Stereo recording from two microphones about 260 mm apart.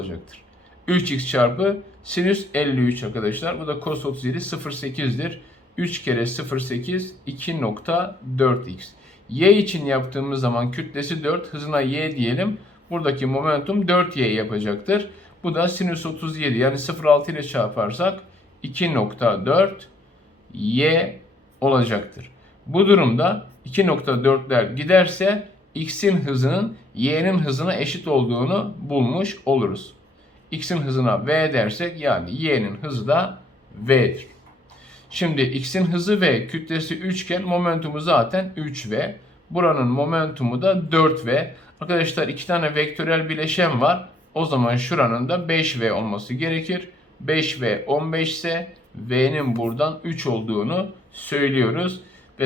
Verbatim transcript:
olacaktır. üç x çarpı sinüs elli üç arkadaşlar. Bu da cos otuz yedi sıfır virgül sekiz'dir. üç kere sıfır virgül sekiz iki nokta dört x. Y için yaptığımız zaman kütlesi dört, hızına y diyelim. Buradaki momentum dört y yapacaktır. Bu da sinüs otuz yedi, yani sıfır virgül altı ile çarparsak iki nokta dört y olacaktır. Bu durumda iki nokta dört'ler giderse x'in hızının y'nin hızına eşit olduğunu bulmuş oluruz. X'in hızına v dersek yani y'nin hızı da v'dir. Şimdi x'in hızı v, kütlesi üç iken momentumu zaten üç v. Buranın momentumu da dört v. Arkadaşlar iki tane vektörel bileşen var. O zaman şuranın da beş v olması gerekir. beş v on beş ise v'nin buradan üç olduğunu söylüyoruz.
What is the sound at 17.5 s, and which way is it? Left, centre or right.
A man's voice, centre.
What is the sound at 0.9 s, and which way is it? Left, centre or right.
Speech, centre.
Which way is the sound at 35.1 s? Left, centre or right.
Centre.